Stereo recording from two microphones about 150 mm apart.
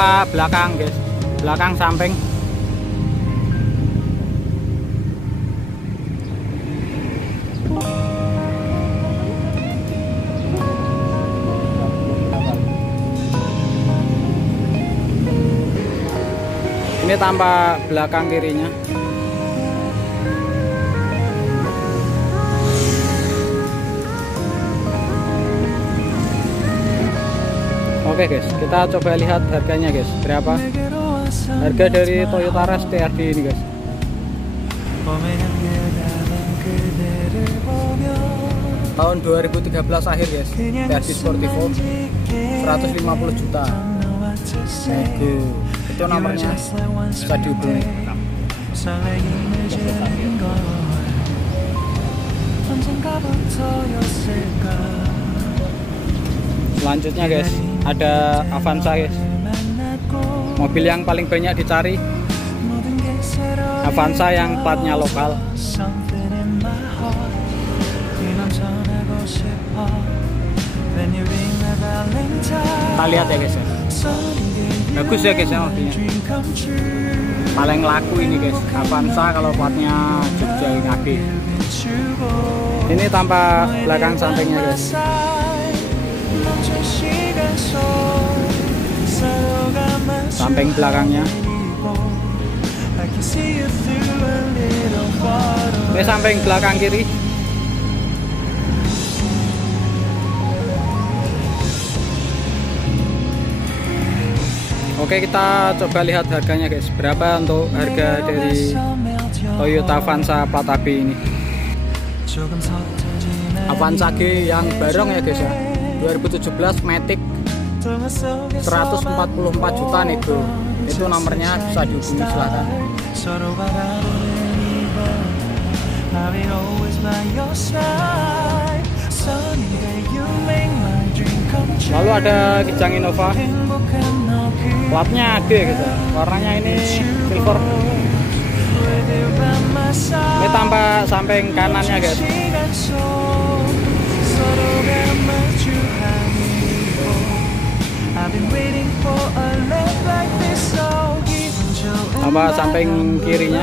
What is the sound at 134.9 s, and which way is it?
Speech, 10° right (ahead or behind).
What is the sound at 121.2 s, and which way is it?
Speech, 25° left (ahead or behind).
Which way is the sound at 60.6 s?
Centre (ahead or behind).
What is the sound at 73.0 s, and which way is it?
Speech, 15° left (ahead or behind).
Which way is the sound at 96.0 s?
5° right (ahead or behind).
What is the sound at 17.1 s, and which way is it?
Speech, centre (ahead or behind).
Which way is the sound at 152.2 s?
Centre (ahead or behind).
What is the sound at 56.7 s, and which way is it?
Speech, 5° right (ahead or behind).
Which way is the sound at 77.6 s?
10° left (ahead or behind).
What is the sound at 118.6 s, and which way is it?
Speech, 25° left (ahead or behind).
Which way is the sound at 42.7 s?
25° left (ahead or behind).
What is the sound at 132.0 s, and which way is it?
Speech, 5° right (ahead or behind).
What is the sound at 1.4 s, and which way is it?
Speech, 5° right (ahead or behind).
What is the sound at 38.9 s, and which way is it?
Speech, 25° left (ahead or behind).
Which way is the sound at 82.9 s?
10° right (ahead or behind).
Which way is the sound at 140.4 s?
5° left (ahead or behind).